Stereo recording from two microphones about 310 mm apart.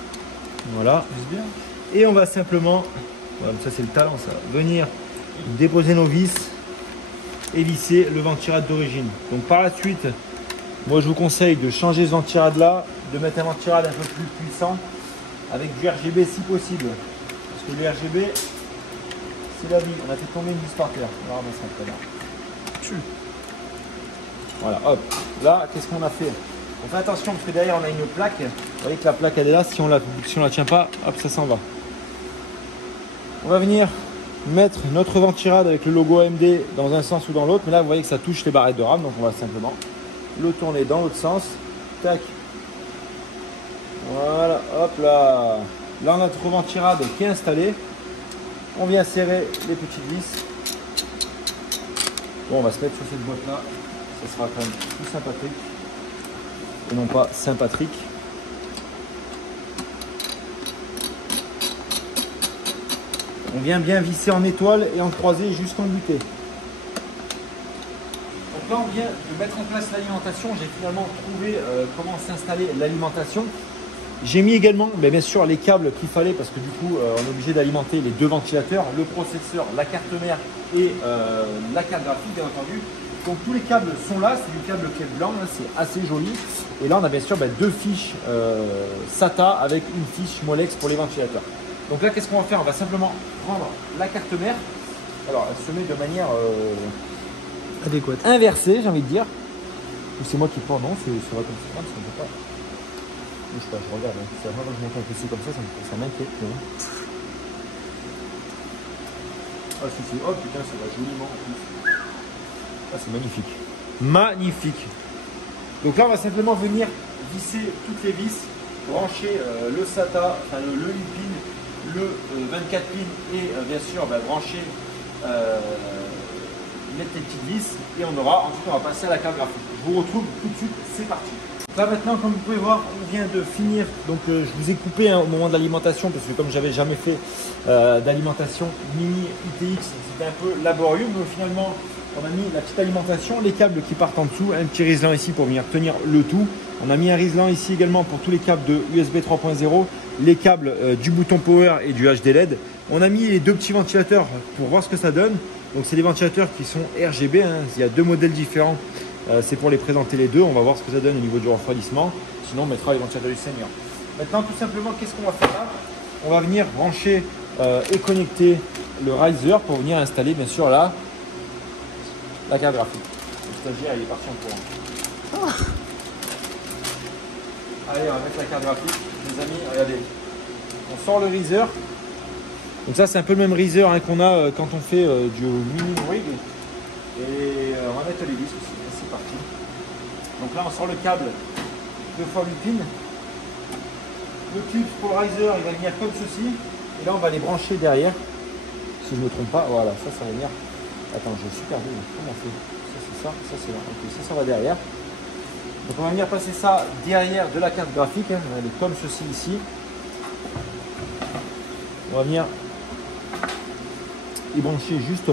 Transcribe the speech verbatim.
Voilà. Bien. Et on va simplement, voilà, ça c'est le talent ça, venir déposer nos vis et visser le ventirad d'origine. Donc par la suite, moi je vous conseille de changer ce ventirad là, de mettre un ventirad un peu plus puissant avec du R G B si possible. Parce que le R G B, c'est la vie. On a fait tomber une vis par terre. On va ramasser un peu là. Voilà, hop. Là, qu'est-ce qu'on a fait? On fait attention parce que derrière on a une plaque. Vous voyez que la plaque elle est là. Si on la, si on la tient pas, hop, ça s'en va. On va venir mettre notre ventirad avec le logo A M D dans un sens ou dans l'autre. Mais là, vous voyez que ça touche les barrettes de rame. Donc on va simplement le tourner dans l'autre sens. Tac. Voilà, hop là. Là, on a notre ventirad qui est installé. On vient serrer les petites vis. Bon, on va se mettre sur cette boîte là. Ça sera quand même plus sympathique. Et non pas sympathique. On vient bien visser en étoile et en croisée jusqu'en butée. Donc là, on vient de mettre en place l'alimentation. J'ai finalement trouvé euh, comment s'installer l'alimentation. J'ai mis également, mais bien sûr, les câbles qu'il fallait parce que du coup, euh, on est obligé d'alimenter les deux ventilateurs, le processeur, la carte mère et euh, la carte graphique, bien entendu. Donc tous les câbles sont là, c'est du câble qui est blanc, c'est assez joli. Et là, on a bien sûr bah, deux fiches euh, SATA avec une fiche Molex pour les ventilateurs. Donc là, qu'est-ce qu'on va faire? On va simplement prendre la carte mère. Alors, elle se met de manière euh, adéquate, inversée, j'ai envie de dire. Ou c'est moi qui prends, non, c'est vrai comme ça, parce qu'on ne peut pas. Je sais pas, je regarde, hein. C'est vraiment que je monte un P C comme ça, ça m'inquiète. Ah si, si, oh putain, ça va joliment en plus. Ah, c'est magnifique. Magnifique. Donc là, on va simplement venir visser toutes les vis, brancher euh, le SATA, enfin le, le une pin, le euh, vingt-quatre pin et euh, bien sûr bah, brancher, euh, mettre les petites vis et on aura, ensuite on va passer à la carte graphique. Je vous retrouve tout de suite, c'est parti. Là maintenant, comme vous pouvez voir, on vient de finir. Donc euh, je vous ai coupé hein, au moment de l'alimentation parce que comme j'avais jamais fait euh, d'alimentation mini I T X, c'était un peu laborieux, mais finalement on a mis la petite alimentation, les câbles qui partent en dessous, un petit riselant ici pour venir tenir le tout. On a mis un riselant ici également pour tous les câbles de U S B trois point zéro, les câbles euh, du bouton power et du H D L E D. On a mis les deux petits ventilateurs pour voir ce que ça donne. Donc c'est des ventilateurs qui sont R G B, hein. Il y a deux modèles différents. Euh, c'est pour les présenter les deux. On va voir ce que ça donne au niveau du refroidissement. Sinon on mettra les ventilateurs du Seigneur. Maintenant tout simplement, qu'est-ce qu'on va faire là? On va venir brancher euh, et connecter le riser pour venir installer bien sûr là la carte graphique. Le stagiaire il est parti en courant. Oh. Allez, on va mettre la carte graphique. Les amis, regardez. On sort le riser. Donc ça c'est un peu le même riser hein, qu'on a euh, quand on fait euh, du mini rig. Et euh, on va mettre les vis aussi. C'est parti. Donc là on sort le câble deux fois huit pins. Le clip pour le riser il va venir comme ceci. Et là on va les brancher derrière. Si je ne me trompe pas, voilà, ça ça va venir. Attends, je suis perdu. Comment on fait? Ça c'est ça, ça c'est là. Ok, ça ça va derrière. Donc on va venir passer ça derrière de la carte graphique. Hein. Elle est comme ceci ici. On va venir y brancher juste là.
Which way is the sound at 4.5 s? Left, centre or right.
Left.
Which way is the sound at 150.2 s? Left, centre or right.
Left.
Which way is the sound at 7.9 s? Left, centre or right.
Left.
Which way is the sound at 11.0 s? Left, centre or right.
Left.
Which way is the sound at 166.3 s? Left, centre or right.
Left.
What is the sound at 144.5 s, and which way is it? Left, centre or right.
Speech, left.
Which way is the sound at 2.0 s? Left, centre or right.
Left.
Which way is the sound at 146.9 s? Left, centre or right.
Left.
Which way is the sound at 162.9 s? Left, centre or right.
Centre.